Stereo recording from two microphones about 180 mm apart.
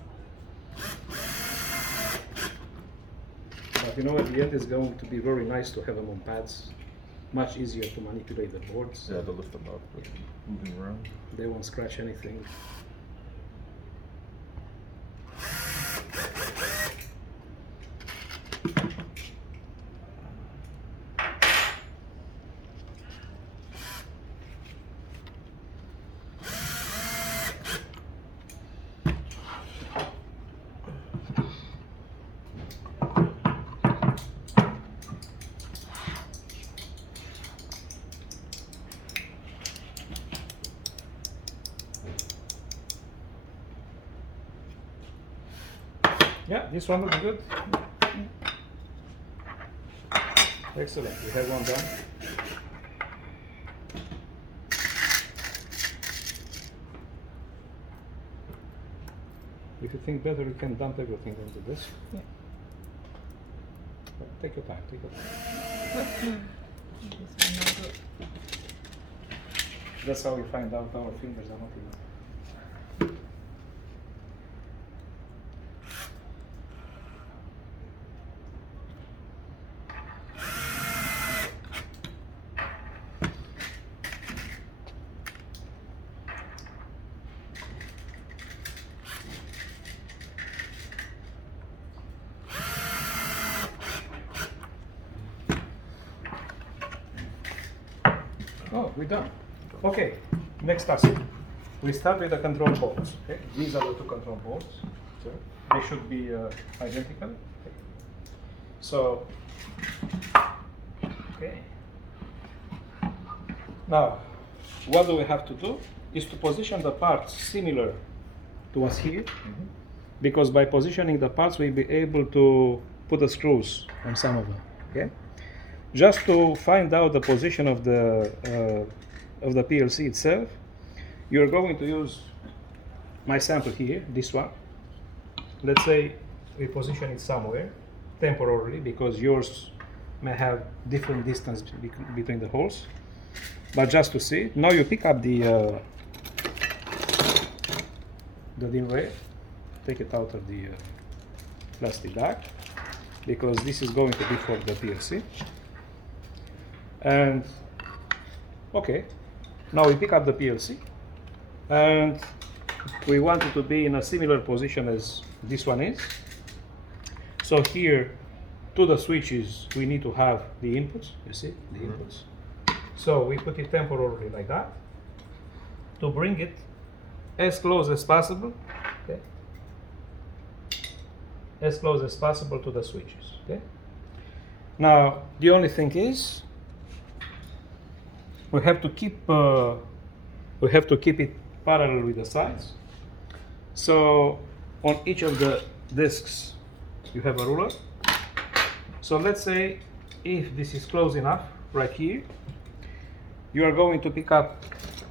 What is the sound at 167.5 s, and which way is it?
Speech, 65° left (ahead or behind).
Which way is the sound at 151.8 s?
90° left.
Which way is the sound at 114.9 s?
40° left (ahead or behind).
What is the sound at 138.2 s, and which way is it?
Speech, 55° left (ahead or behind).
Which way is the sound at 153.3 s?
75° left (ahead or behind).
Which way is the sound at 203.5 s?
60° left (ahead or behind).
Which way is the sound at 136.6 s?
60° left (ahead or behind).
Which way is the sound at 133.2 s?
75° left (ahead or behind).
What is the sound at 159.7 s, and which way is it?
Speech, 50° left (ahead or behind).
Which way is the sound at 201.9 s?
50° left (ahead or behind).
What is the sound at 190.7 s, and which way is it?
Speech, 70° left (ahead or behind).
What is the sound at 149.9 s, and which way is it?
Speech, 75° left (ahead or behind).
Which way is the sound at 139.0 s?
75° left (ahead or behind).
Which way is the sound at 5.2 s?
90° left.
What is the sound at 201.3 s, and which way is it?
Speech, 25° left (ahead or behind).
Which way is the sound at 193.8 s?
80° left.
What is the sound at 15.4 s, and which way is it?
Drill, 10° right (ahead or behind).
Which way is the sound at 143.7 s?
60° left (ahead or behind).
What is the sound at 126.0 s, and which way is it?
Speech, 65° left (ahead or behind).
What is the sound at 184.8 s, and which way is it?
Speech, 65° left (ahead or behind).